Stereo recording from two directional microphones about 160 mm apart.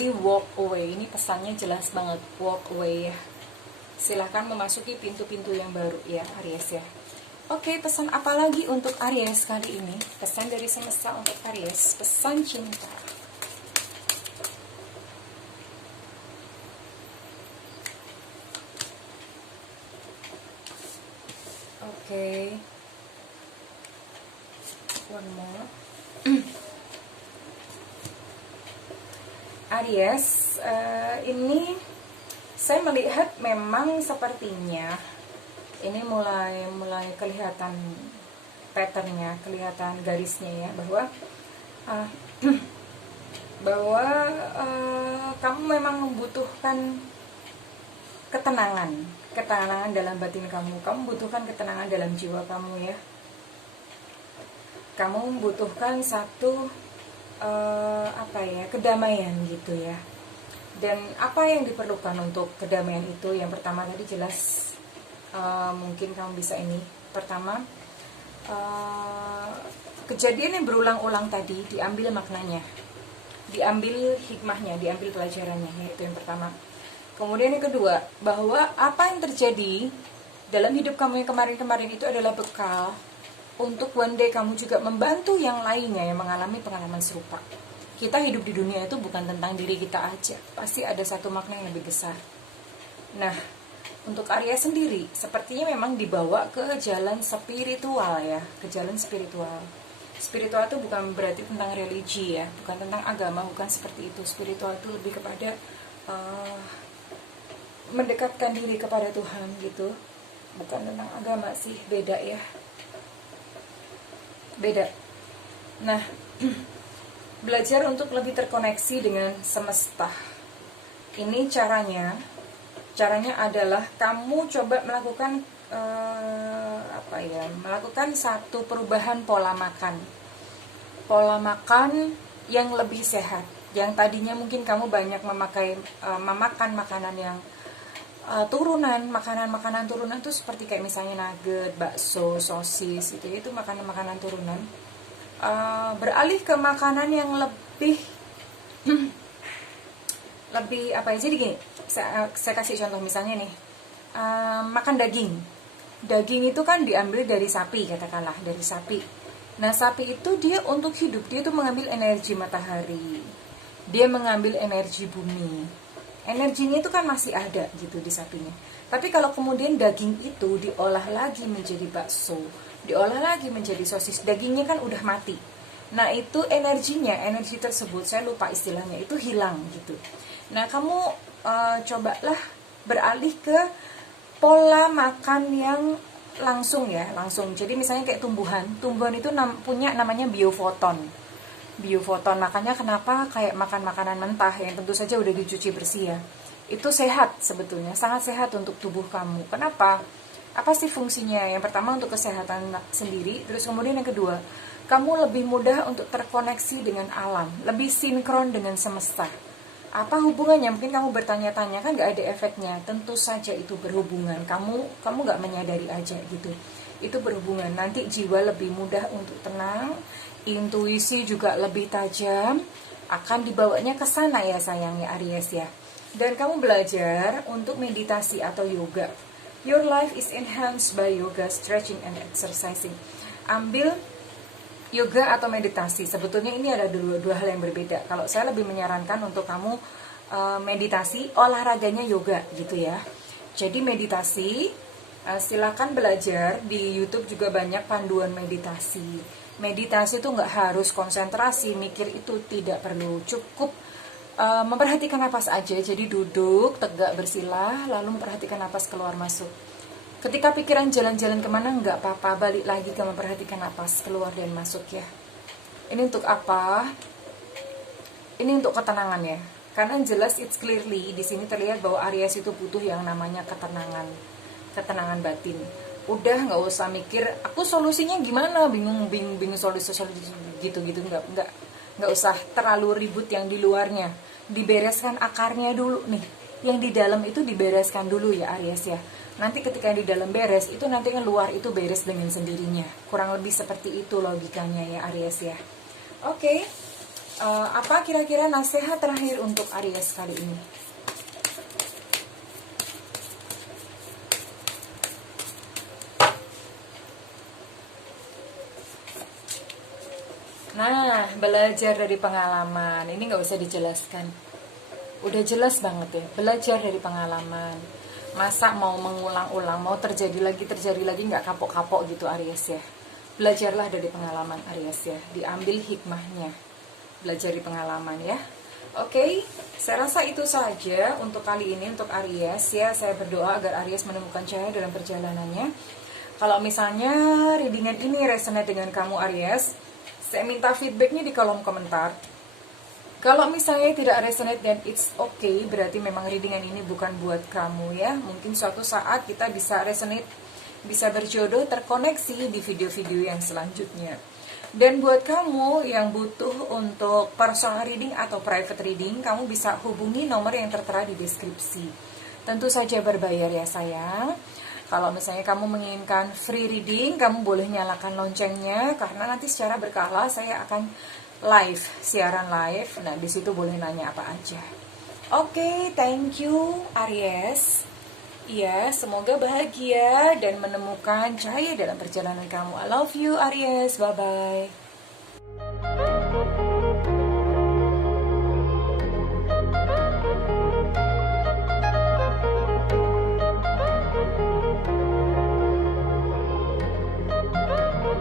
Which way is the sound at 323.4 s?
25° left (ahead or behind).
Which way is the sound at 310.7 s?
35° left (ahead or behind).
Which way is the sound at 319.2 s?
25° left (ahead or behind).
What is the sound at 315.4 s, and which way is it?
Speech, 30° left (ahead or behind).